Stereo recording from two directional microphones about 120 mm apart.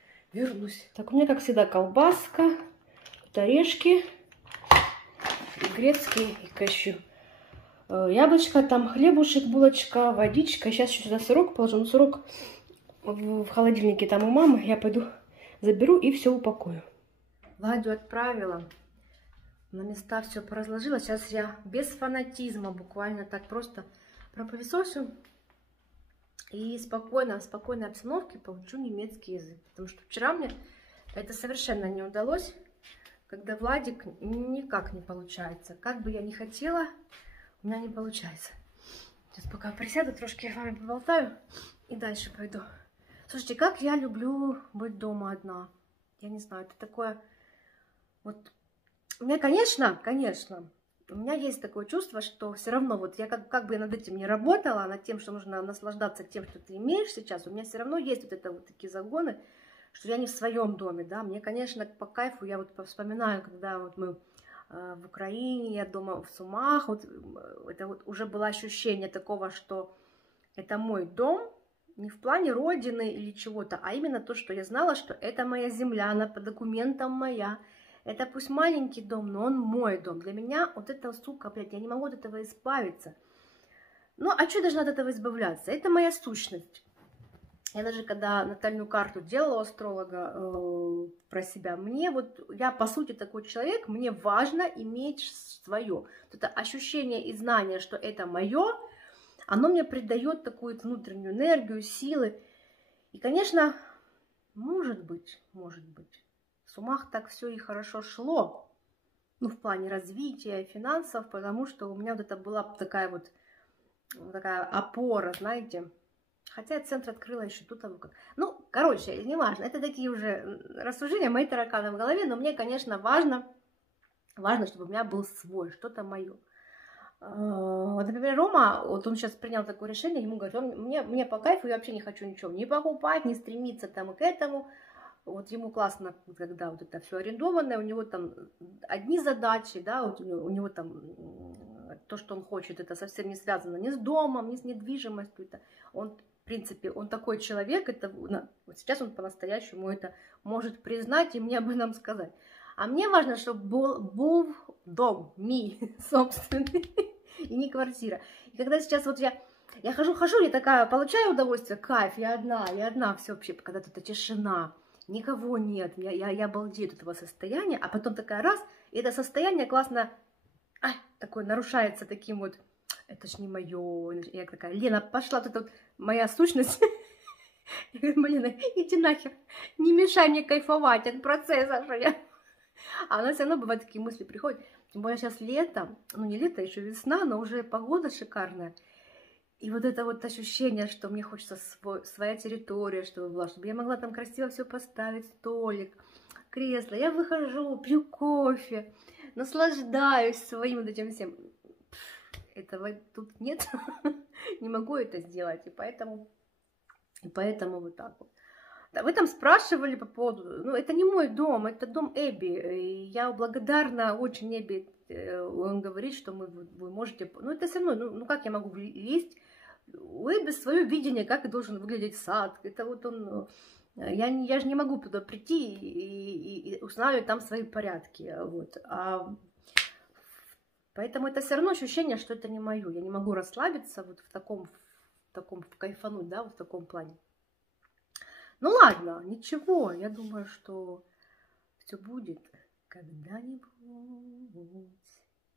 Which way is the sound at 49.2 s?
20° right (ahead or behind).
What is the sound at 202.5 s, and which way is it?
Speech, 15° right (ahead or behind).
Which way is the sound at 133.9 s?
20° right (ahead or behind).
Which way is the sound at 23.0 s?
15° right (ahead or behind).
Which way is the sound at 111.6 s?
20° right (ahead or behind).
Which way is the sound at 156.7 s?
20° right (ahead or behind).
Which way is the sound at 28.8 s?
45° right (ahead or behind).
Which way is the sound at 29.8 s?
20° right (ahead or behind).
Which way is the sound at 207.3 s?
15° right (ahead or behind).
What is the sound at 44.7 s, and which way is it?
Speech, 20° right (ahead or behind).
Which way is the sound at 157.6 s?
20° right (ahead or behind).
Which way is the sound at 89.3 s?
15° right (ahead or behind).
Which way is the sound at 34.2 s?
30° right (ahead or behind).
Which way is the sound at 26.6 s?
25° right (ahead or behind).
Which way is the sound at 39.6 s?
10° right (ahead or behind).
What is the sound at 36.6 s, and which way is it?
Speech, 15° right (ahead or behind).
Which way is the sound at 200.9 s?
20° right (ahead or behind).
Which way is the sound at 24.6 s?
20° right (ahead or behind).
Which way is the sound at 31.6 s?
25° right (ahead or behind).